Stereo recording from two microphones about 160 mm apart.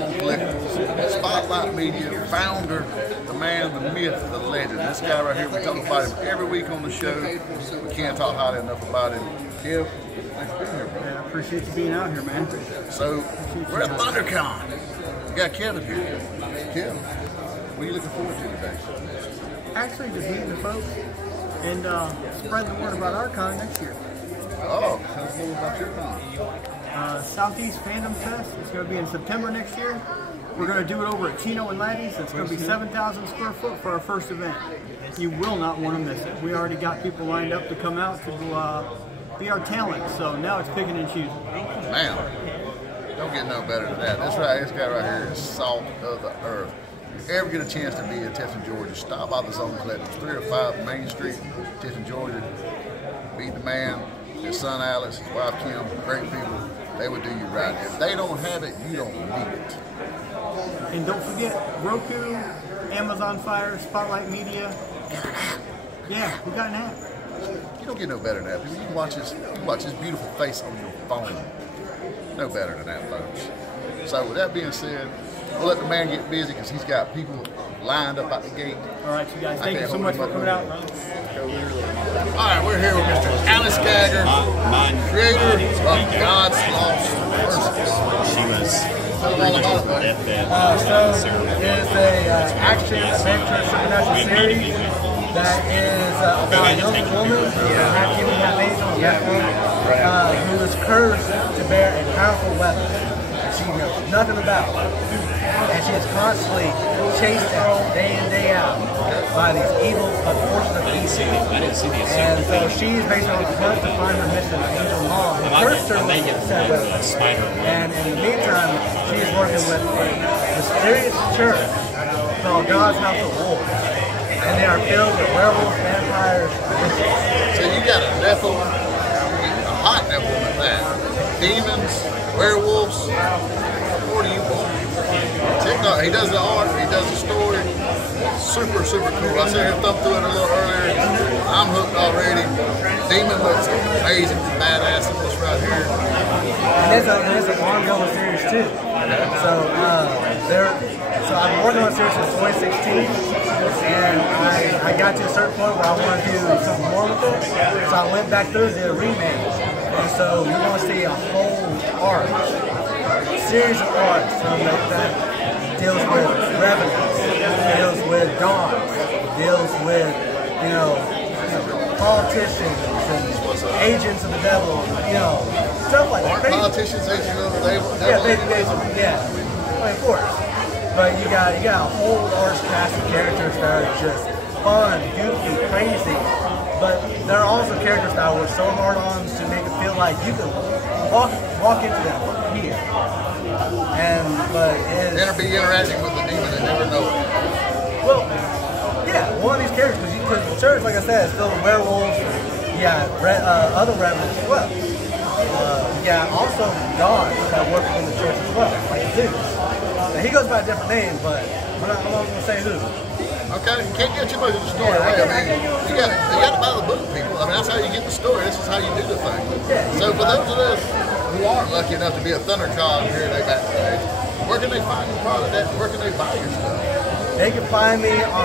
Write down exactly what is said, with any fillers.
Spotlight Media founder, the man, the myth, the legend. This guy right here, we talk about him every week on the show. We can't talk highly enough about him. Kev, thanks for being here, bro. I appreciate you being out here, man. So, we're at ThunderCon. We got Kevin here. Kevin, what are you looking forward to today? Actually, just meeting the folks and uh, spreading the word about our con next year. Oh, tell us a little about your con. Uh, Southeast Fandom Fest. It's going to be in September next year. We're going to do it over at Chino and Laddie's. It's going to be seven thousand square foot for our first event. You will not want to miss it. We already got people lined up to come out to uh, be our talent. So now it's picking and choosing. Man, don't get no better than that. This, right, this guy right here is salt of the earth. If you ever get a chance to be in Tifton, Georgia, stop by the Zone Collectors, three oh five Main Street, Tifton, Georgia. Meet the man, his son Alex, his wife Kim, great people. They would do you right. If they don't have it, you don't need it. And don't forget, Roku, Amazon Fire, Spotlight Media. Yeah, we got an app. You don't get no better than that. You can watch his, you can watch his beautiful face on your phone. No better than that, folks. So with that being said, we'll let the man get busy because he's got people lined up at the gate. All right, you guys. Thank you so much for coming out. All right, we're here with Mister Alex Gagger, creator of God's Lost Verses. She was. Uh, so it's a uh, action adventure supernatural series that is uh, about a young woman, yeah. half human, half angel, yeah. uh, who is cursed to bear a powerful weapon that she knows nothing about, and she is constantly chased down day in day out by these evil forces of evil. And so she's basically on the hunt to find her missing angel mom, who cursed her with a set weapon. And in the meantime, she's working with a mysterious church called God's House of Wolves. And they are filled with werewolves, vampires, and witches. So you got a Nephilim, a hot Nephilim at that. Demons, werewolves. What do you want? TikTok, he does the art, he does the story. Super, super cool. I said here thumb through it a little earlier. I'm hooked already. Demon looks amazing, badass in this right here. And there's, a, there's an ongoing series too. So uh, there, so I've been working on a series since twenty sixteen, and I, I got to a certain point where I wanted to do something more with it. So I went back through and did a remake. And so you're going to see a whole arc, a series of arcs from like that deals with revenants, deals with dawns, deals with, you know, politicians and agents of the devil, you know, stuff like that. Politicians, agents of the devil? Yeah, they, they, yeah, well, of course. But you got, you got a whole large cast of characters that are just fun, goofy, crazy. But there are also characters that I worked so hard on to make it feel like you can walk, walk into them here. And, but it's... Then be interacting with the demon and never know it. Well, yeah, one of these characters, because the church, like I said, is filled with werewolves. Yeah, uh, other revenants as well. Uh, yeah, also gods that work in the church as well, like Zeus. Now, he goes by a different name, but I'm not, I'm not going to say who. Okay, you can't get too much of the story yeah, away. I, I mean, you got, you got to buy the book, people. I mean, that's how you get the story. This is how you do the thing. Yeah, so for those of us who aren't lucky enough to be a ThunderCon here at backstage, where can they find your product at? Where can they buy your stuff? They can find me on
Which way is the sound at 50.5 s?
Centre (ahead or behind).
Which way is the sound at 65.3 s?
Centre (ahead or behind).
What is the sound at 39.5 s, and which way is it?
A man's voice, 15° left (ahead or behind).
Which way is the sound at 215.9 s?
Centre (ahead or behind).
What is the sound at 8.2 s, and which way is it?
Speech, 5° left (ahead or behind).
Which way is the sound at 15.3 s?
5° left (ahead or behind).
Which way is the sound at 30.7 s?
15° left (ahead or behind).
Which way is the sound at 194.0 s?
10° left (ahead or behind).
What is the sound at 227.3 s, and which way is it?
Speech, 15° left (ahead or behind).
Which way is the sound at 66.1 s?
15° left (ahead or behind).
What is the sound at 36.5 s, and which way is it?
A man's voice, 15° left (ahead or behind).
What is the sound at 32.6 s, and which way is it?
A man's voice, 10° left (ahead or behind).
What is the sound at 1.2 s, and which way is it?
Speech, centre (ahead or behind).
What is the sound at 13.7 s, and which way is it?
Speech, 10° left (ahead or behind).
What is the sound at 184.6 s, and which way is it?
Speech, 15° left (ahead or behind).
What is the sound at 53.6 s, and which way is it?
Speech, centre (ahead or behind).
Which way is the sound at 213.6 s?
5° right (ahead or behind).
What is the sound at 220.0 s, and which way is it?
Speech, centre (ahead or behind).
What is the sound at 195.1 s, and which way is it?
Speech, 5° right (ahead or behind).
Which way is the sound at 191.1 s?
15° left (ahead or behind).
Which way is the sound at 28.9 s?
10° left (ahead or behind).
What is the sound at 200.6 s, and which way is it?
Speech, 15° left (ahead or behind).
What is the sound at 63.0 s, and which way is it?
Speech, 15° left (ahead or behind).